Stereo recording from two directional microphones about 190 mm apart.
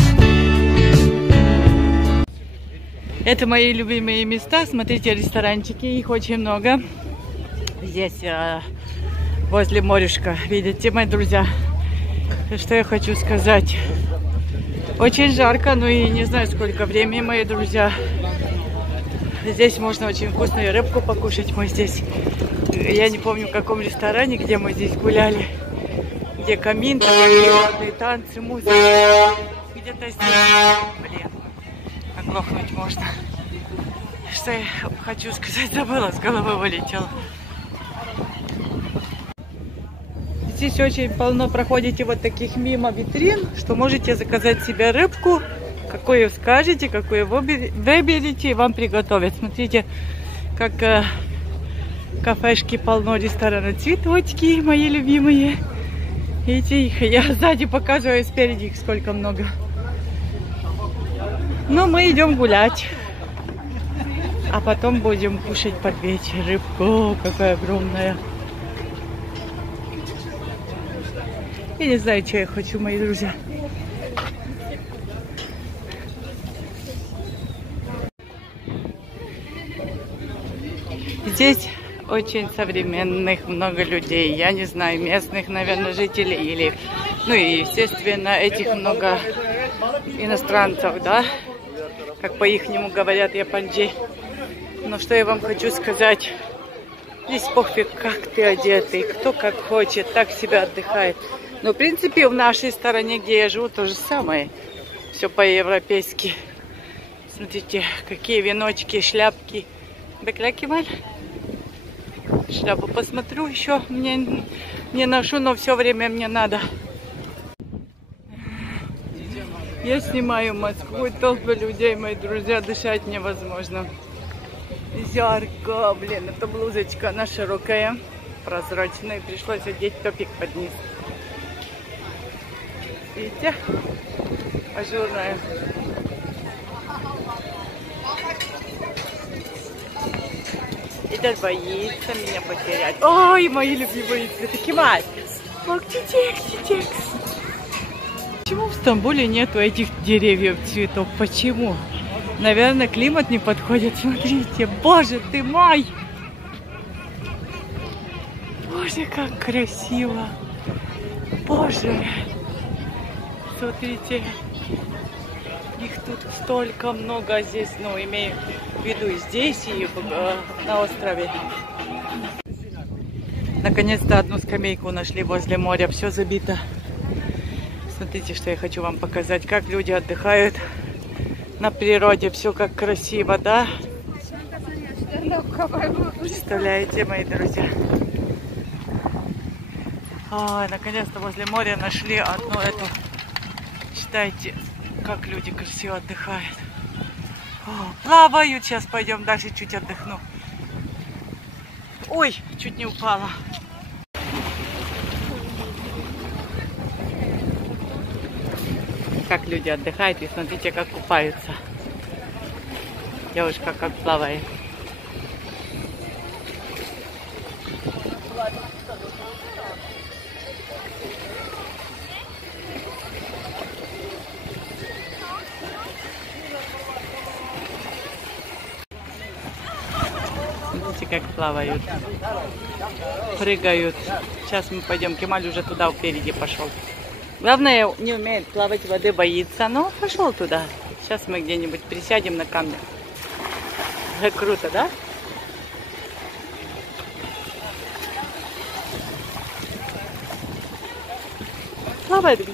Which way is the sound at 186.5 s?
10° right (ahead or behind).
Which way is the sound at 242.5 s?
10° right (ahead or behind).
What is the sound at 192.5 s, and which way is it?
Speech, 25° right (ahead or behind).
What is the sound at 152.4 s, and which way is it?
Speech, 5° right (ahead or behind).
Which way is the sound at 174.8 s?
5° right (ahead or behind).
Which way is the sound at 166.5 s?
5° right (ahead or behind).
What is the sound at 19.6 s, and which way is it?
Speech, centre (ahead or behind).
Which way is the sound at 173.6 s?
5° right (ahead or behind).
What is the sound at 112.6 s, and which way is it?
Speech, 5° right (ahead or behind).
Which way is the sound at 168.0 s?
Centre (ahead or behind).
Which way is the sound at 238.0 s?
20° right (ahead or behind).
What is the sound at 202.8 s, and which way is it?
Speech, centre (ahead or behind).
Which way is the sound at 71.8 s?
Centre (ahead or behind).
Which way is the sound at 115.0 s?
5° right (ahead or behind).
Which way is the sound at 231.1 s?
5° left (ahead or behind).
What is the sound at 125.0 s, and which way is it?
Speech, 10° right (ahead or behind).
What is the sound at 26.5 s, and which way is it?
Speech, 5° right (ahead or behind).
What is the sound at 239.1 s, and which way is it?
Speech, centre (ahead or behind).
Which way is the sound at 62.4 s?
Centre (ahead or behind).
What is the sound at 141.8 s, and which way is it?
Speech, 60° right (ahead or behind).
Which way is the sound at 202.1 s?
15° left (ahead or behind).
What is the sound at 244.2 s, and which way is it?
Speech, 5° left (ahead or behind).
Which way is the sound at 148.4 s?
5° left (ahead or behind).